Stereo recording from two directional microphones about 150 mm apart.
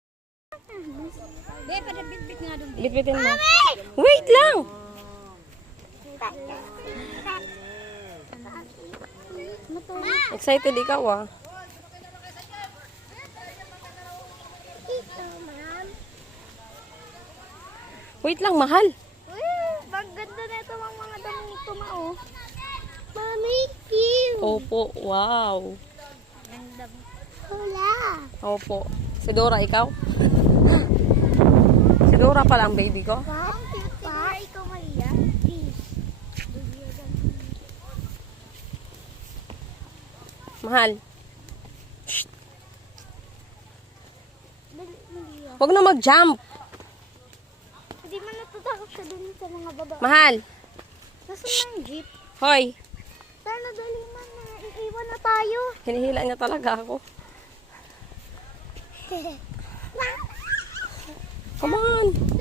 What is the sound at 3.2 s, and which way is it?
Speech, centre (ahead or behind).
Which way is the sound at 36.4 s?
90° right.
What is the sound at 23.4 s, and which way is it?
Child singing, 40° right (ahead or behind).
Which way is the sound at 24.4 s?
35° left (ahead or behind).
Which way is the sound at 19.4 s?
Centre (ahead or behind).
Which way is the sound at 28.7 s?
20° left (ahead or behind).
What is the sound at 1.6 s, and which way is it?
Speech, 30° right (ahead or behind).